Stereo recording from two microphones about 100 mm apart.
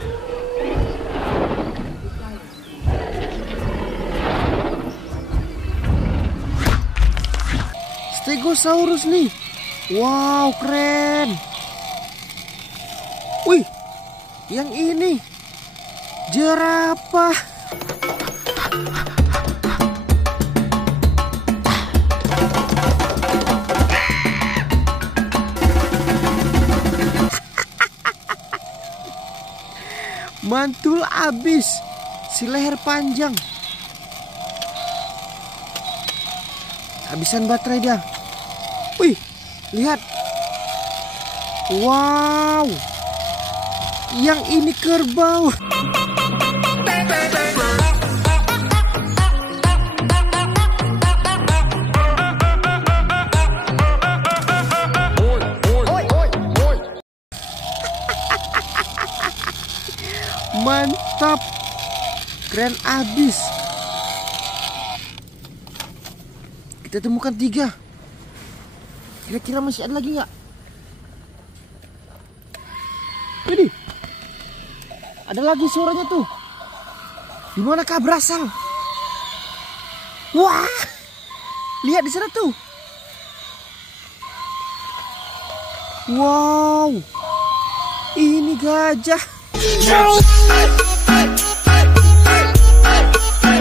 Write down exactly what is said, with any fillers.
Stegosaurus nih. Wow, keren. Wih, yang ini jerapah. Mantul abis si leher panjang. Habisan baterai dia. Wih, lihat. Wow, yang ini kerbau. Mantap, keren abis. Kita temukan tiga. Kira-kira masih ada lagi nggak? Ini ada lagi suaranya tuh. Di manakah berasal? Wah, lihat di sana tuh. Wow, ini gajah.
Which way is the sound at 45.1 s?
10° right (ahead or behind).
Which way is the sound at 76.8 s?
25° right (ahead or behind).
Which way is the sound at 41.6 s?
30° left (ahead or behind).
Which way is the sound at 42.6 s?
25° left (ahead or behind).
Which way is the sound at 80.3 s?
5° left (ahead or behind).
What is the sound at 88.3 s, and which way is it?
Music, 10° right (ahead or behind).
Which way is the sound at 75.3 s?
80° right.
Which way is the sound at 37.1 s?
15° left (ahead or behind).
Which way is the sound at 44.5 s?
15° left (ahead or behind).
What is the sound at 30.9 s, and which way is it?
Speech, 15° left (ahead or behind).